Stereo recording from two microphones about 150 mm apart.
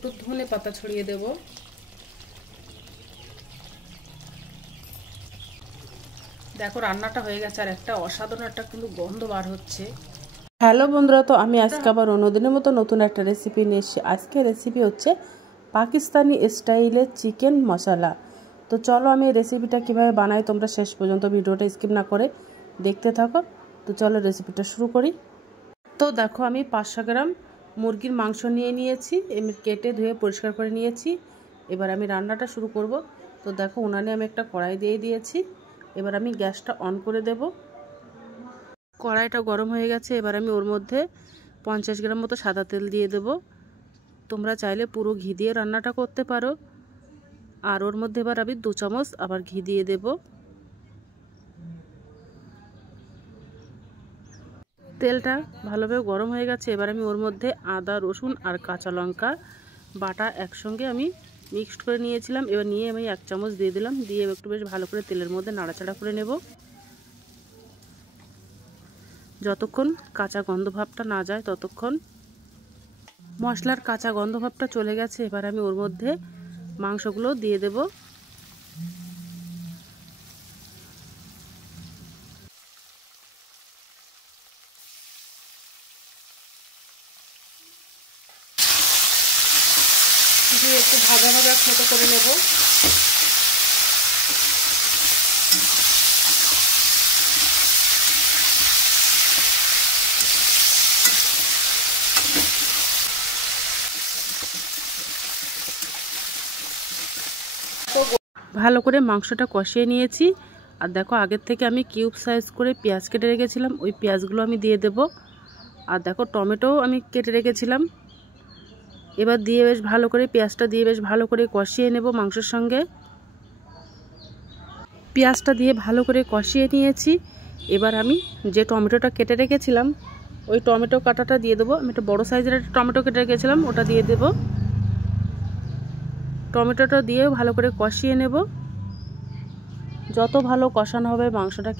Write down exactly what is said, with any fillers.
একটু ধনে পাতা ছড়িয়ে দেব। দেখো রান্নাটা হয়ে গেছে আর একটা অসাধারণ একটা কিন্তু গন্ধ বার হচ্ছে। হ্যালো বন্ধুরা, তো আমি আজকে আবার অন্যদিনের মতো নতুন একটা রেসিপি নিয়ে এসেছি। আজকে রেসিপি হচ্ছে পাকিস্তানি স্টাইলের চিকেন মশলা। তো চলো আমি এই রেসিপিটা কীভাবে বানাই তোমরা শেষ পর্যন্ত ভিডিওটা স্কিপ না করে দেখতে থাকো। তো চলো রেসিপিটা শুরু করি। তো দেখো আমি পাঁচশো গ্রাম মুরগির মাংস নিয়ে নিয়েছি, এমনি কেটে ধুয়ে পরিষ্কার করে নিয়েছি। এবার আমি রান্নাটা শুরু করব। তো দেখো উনানে আমি একটা কড়াই দিয়ে দিয়েছি। এবার আমি গ্যাসটা অন করে দেব। কড়াইটা গরম হয়ে গেছে। এবার আমি ওর মধ্যে পঞ্চাশ গ্রাম মতো সাদা তেল দিয়ে দেব। তোমরা চাইলে পুরো ঘি দিয়ে রান্নাটা করতে পারো। আর ওর মধ্যে এবার আমি দু চামচ আবার ঘি দিয়ে দেব। তেলটা ভালোভাবে গরম হয়ে গেছে। এবার আমি ওর মধ্যে আদা, রসুন আর কাঁচা লঙ্কা বাটা একসঙ্গে আমি মিক্সড করে নিয়েছিলাম। এবার নিয়ে আমি এক চামচ দিয়ে দিলাম, দিয়ে একটু বেশ ভালো করে তেলের মধ্যে নাড়াচাড়া করে নেব যতক্ষণ কাঁচা গন্ধ ভাবটা না যায় ততক্ষণ। মশলার কাঁচা গন্ধ ভাবটা চলে গেছে। এবার আমি ওর মধ্যে মাংসগুলো দিয়ে দেব। দিয়ে একটু ভাজা ভাজা মতো করে নেব। ভালো করে মাংসটা কষিয়ে নিয়েছি। আর দেখো আগের থেকে আমি কিউব সাইজ করে পেঁয়াজ কেটে রেখেছিলাম, ওই পেঁয়াজগুলো আমি দিয়ে দেব। আর দেখো টমেটোও আমি কেটে রেখেছিলাম। এবার দিয়ে বেশ ভালো করে পেঁয়াজটা দিয়ে বেশ ভালো করে কষিয়ে নেব মাংসের সঙ্গে। পেঁয়াজটা দিয়ে ভালো করে কষিয়ে নিয়েছি। এবার আমি যে টমেটোটা কেটে রেখেছিলাম ওই টমেটো কাটাটা দিয়ে দেবো। আমি একটা বড়ো সাইজের একটা টমেটো কেটে রেখেছিলাম, ওটা দিয়ে দেব। টমেটোটা দিয়ে ভালো করে কষিয়ে নেব। যত ভালো কষানো হবে মাংসটা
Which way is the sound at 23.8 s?
20° right (ahead or behind).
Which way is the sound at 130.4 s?
30° right (ahead or behind).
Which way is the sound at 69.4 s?
15° right (ahead or behind).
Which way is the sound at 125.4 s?
15° right (ahead or behind).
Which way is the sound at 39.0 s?
20° right (ahead or behind).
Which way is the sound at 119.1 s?
15° right (ahead or behind).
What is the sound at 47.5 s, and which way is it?
Speech, 15° right (ahead or behind).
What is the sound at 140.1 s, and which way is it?
Speech, 10° right (ahead or behind).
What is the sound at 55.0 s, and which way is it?
Speech, 15° right (ahead or behind).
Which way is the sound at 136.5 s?
15° right (ahead or behind).